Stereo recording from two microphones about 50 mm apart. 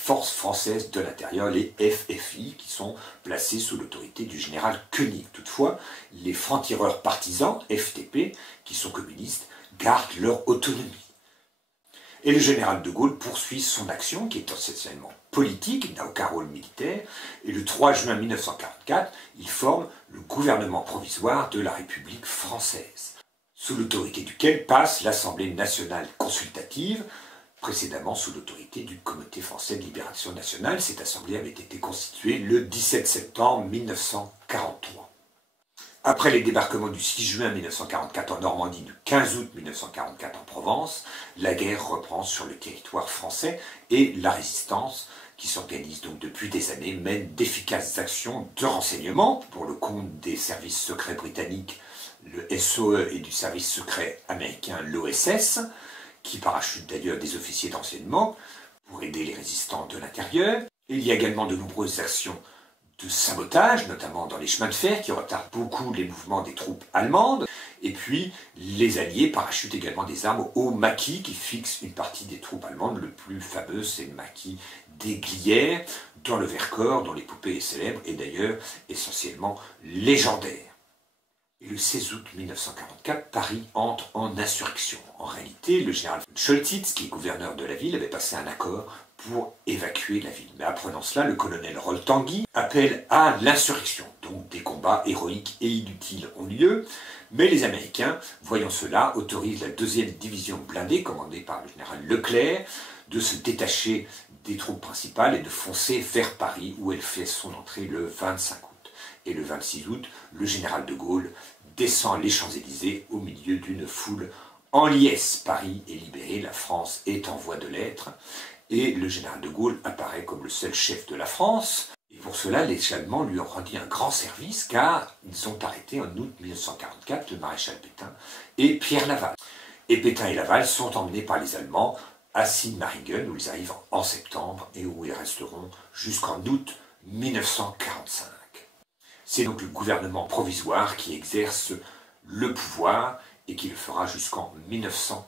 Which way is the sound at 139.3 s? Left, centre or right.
Centre.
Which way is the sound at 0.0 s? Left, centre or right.
Centre.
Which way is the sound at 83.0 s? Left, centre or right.
Centre.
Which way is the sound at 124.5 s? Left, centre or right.
Centre.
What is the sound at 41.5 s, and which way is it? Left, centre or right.
Speech, centre.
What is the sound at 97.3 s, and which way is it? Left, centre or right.
Speech, centre.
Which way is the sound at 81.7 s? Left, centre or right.
Centre.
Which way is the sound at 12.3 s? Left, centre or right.
Centre.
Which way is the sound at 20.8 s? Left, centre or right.
Centre.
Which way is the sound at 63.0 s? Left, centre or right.
Centre.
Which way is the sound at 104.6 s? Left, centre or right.
Centre.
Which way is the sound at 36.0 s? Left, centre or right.
Centre.